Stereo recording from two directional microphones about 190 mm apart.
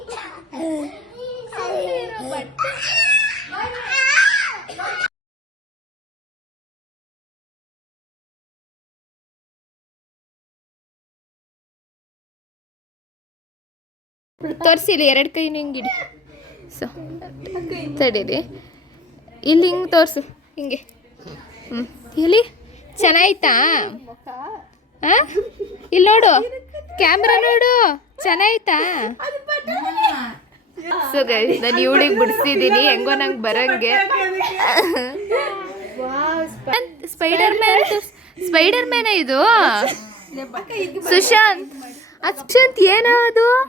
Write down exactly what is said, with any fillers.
ತೋರಿಸಿಲಿ ಎರಡು ಕೈನು ಹಿಂಗಿಡಿ. ಸೊ ತಡೀರಿ, ಇಲ್ಲಿ ಹಿಂಗೆ ತೋರಿಸು, ಹಿಂಗೆ. ಹ್ಞೂ ಇಲ್ಲಿ ಚೆನ್ನಾಯ್ತಾ? ಹಾಂ ಇಲ್ಲಿ ನೋಡು, ಕ್ಯಾಮ್ರಾ ನೋಡು, ಚೆನ್ನಾಯ್ತಾ? ಸೊ ಗೈಸ್, ನಾನು ಇವಳಿಗೆ ಬಿಡಿಸಿದ್ದೀನಿ ಹೆಂಗೋ ನಂಗೆ ಬರಂಗೆ. ಸ್ಪೈಡರ್ ಮ್ಯಾನ್, ಸ್ಪೈಡರ್ ಮ್ಯಾನ ಇದು? ಸುಶಾಂತ್, ಸುಶಾಂತ್ ಏನೋ ಅದು?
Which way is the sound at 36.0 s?
35° right (ahead or behind).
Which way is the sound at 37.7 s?
35° right (ahead or behind).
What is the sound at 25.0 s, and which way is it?
Speech, 40° left (ahead or behind).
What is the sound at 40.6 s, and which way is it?
A woman's voice, 45° right (ahead or behind).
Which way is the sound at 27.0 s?
50° left (ahead or behind).